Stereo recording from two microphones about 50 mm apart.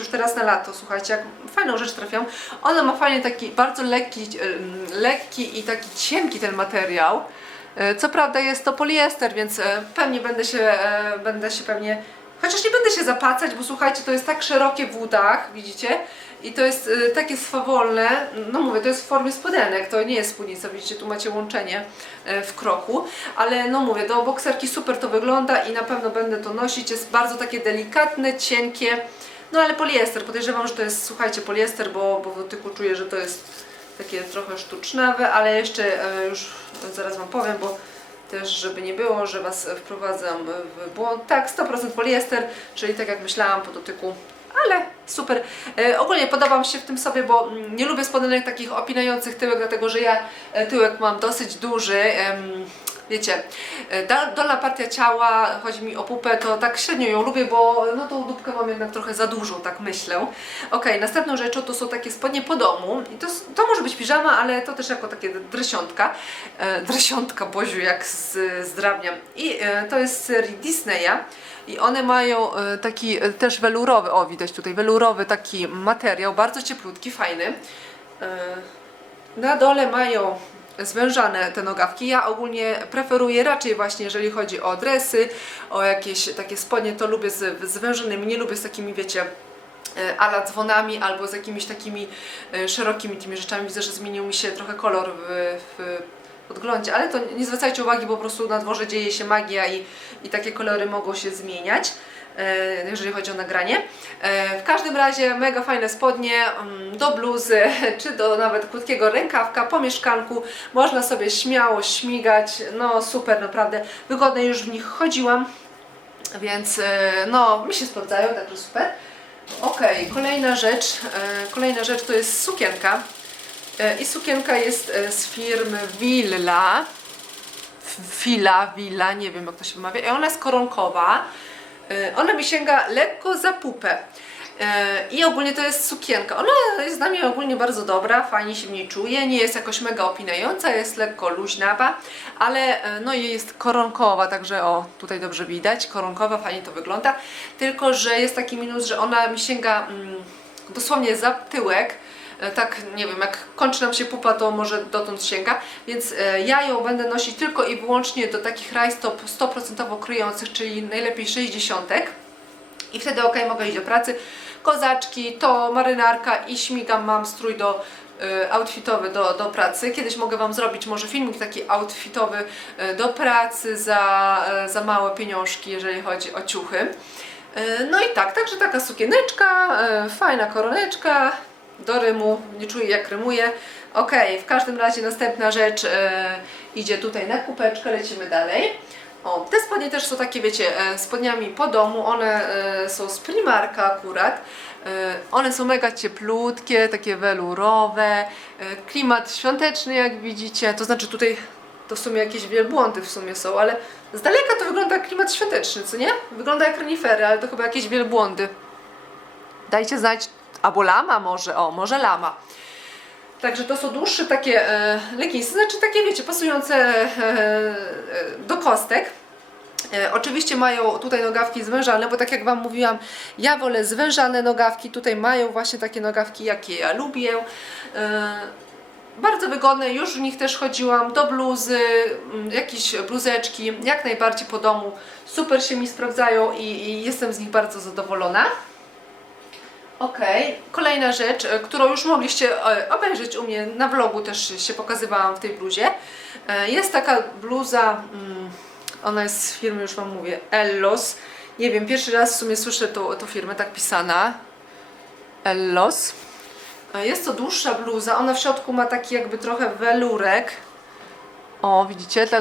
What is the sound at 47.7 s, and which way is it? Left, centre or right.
A woman's voice, centre.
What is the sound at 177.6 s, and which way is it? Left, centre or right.
A woman's voice, centre.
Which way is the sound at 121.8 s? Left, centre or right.
Centre.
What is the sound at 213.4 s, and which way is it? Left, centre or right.
Speech, centre.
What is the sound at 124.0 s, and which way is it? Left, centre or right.
A woman's voice, centre.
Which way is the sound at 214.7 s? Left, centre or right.
Centre.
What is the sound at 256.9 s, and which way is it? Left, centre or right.
Speech, centre.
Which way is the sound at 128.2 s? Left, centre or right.
Centre.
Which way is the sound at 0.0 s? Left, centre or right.
Centre.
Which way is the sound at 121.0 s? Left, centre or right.
Left.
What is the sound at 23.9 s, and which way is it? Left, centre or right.
Speech, centre.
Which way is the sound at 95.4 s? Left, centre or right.
Centre.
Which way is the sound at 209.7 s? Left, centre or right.
Centre.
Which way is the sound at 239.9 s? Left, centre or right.
Centre.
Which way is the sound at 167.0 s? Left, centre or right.
Centre.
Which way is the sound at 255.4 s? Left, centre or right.
Centre.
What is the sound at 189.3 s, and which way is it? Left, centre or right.
Speech, centre.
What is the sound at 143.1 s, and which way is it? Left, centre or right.
A woman's voice, centre.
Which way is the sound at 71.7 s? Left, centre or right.
Centre.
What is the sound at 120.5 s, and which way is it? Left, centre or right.
A woman's voice, centre.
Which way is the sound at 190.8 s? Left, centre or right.
Centre.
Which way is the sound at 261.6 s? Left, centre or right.
Centre.